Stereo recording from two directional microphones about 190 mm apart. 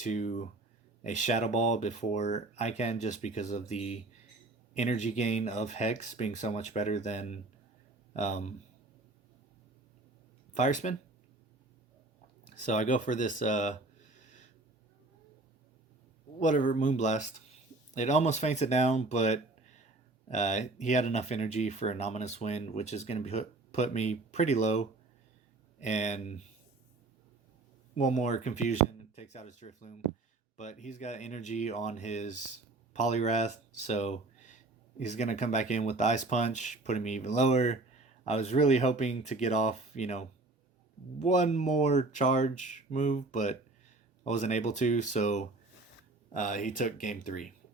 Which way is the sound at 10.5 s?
40° left (ahead or behind).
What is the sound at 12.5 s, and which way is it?
Speech, 40° left (ahead or behind).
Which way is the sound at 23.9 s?
35° left (ahead or behind).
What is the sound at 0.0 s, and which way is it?
Speech, 40° left (ahead or behind).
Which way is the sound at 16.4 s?
40° left (ahead or behind).